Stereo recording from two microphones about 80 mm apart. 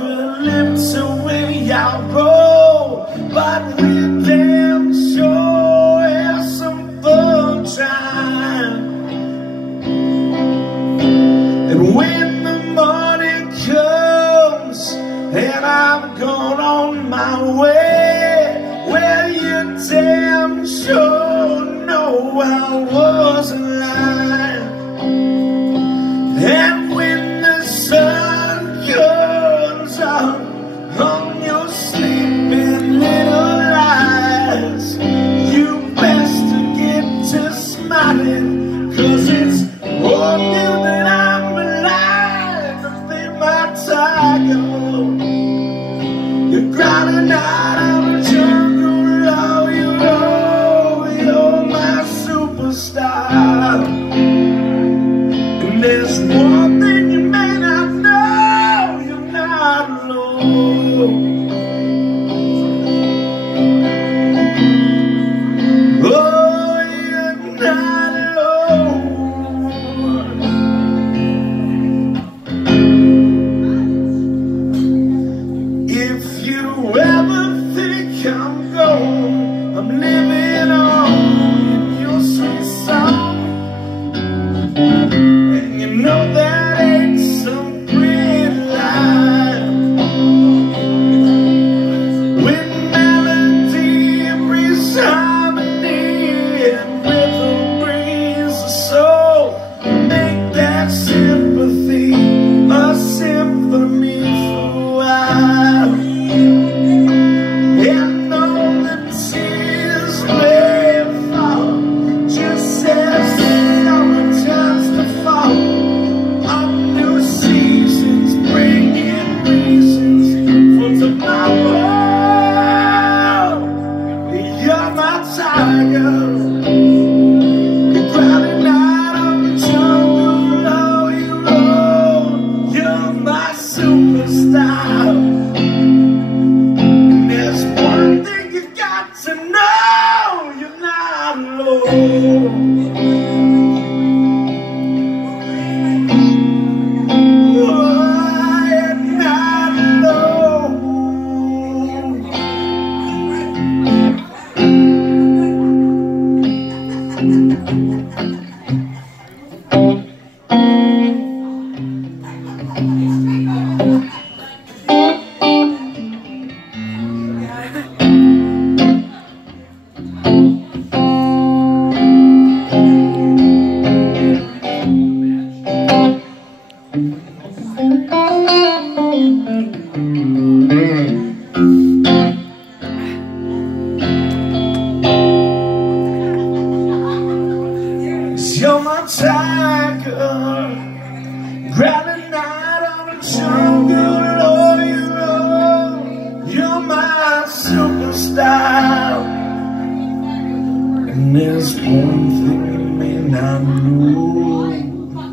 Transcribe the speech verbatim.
Lips and we all roll, but we damn sure have some fun time. And when the morning comes and I'm gone on my way, well, you damn sure know I wasn't lying. And when the sun comes up on your sleeping little eyes, you best to get to smiling, 'cause it's on you that I'm alive to be my tiger. You're grinding out of the jungle, oh, you know you're my superstar. And there's one thing you may not know, you're not alone. Oh, you're not alone. If you ever think I'm gone, I'm living on in your sweet song. And you know that ain't some pretty lie. With melody brings harmony and rhythm brings the soul, make that sympathy a symphony for a while. And all the tears may fall, just as summer turns to fall. On new seasons bringing reasons for tomorrow. You're my tiger. You're grinding out of the jungle, oh, you roll. You're my superstar. And there's one thing you got to know, you're not alone. You're my tiger, grinding out on the jungle, oh, you know, you're my superstar. And there's one thing you may not know.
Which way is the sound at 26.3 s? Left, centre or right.
Left.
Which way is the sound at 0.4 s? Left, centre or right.
Left.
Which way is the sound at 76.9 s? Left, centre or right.
Left.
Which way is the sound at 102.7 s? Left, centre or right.
Left.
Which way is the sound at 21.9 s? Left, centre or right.
Left.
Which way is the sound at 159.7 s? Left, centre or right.
Left.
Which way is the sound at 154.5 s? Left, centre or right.
Left.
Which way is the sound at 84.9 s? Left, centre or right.
Left.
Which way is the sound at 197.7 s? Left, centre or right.
Left.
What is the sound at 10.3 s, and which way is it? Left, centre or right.
Music, left.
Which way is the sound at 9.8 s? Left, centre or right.
Left.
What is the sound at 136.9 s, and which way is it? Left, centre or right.
Music, left.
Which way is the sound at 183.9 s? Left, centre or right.
Left.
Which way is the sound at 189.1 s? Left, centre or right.
Left.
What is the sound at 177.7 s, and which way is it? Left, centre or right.
Music, left.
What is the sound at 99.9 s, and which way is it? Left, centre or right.
Music, left.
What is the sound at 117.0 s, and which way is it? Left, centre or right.
Music, left.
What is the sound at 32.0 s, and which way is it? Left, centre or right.
Music, left.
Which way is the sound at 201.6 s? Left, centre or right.
Left.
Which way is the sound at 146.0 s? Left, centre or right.
Left.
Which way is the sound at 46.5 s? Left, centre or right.
Left.